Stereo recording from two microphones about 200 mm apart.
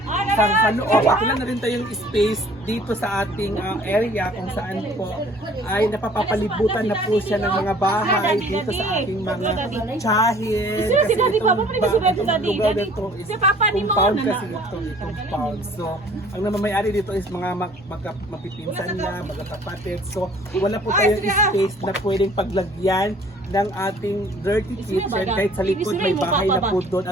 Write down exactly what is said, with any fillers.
San Juan. Wala na rin tayong space dito sa ating uh, area kung saan po ay napapapalibutan na po siya ng mga bahay dito sa ating mga tsahin. Kasi itong, itong lugar dito is compound kasi itong compound. So, ang namamayari dito is mga mag, mag, magpipinsan na, magkakapatid. So, wala po tayong space na pwedeng paglagyan ng ating dirty kitchen kahit sa likod may bahay na po doon.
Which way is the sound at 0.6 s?
10° left (ahead or behind).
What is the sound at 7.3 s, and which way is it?
Speech, 10° left (ahead or behind).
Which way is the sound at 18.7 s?
35° right (ahead or behind).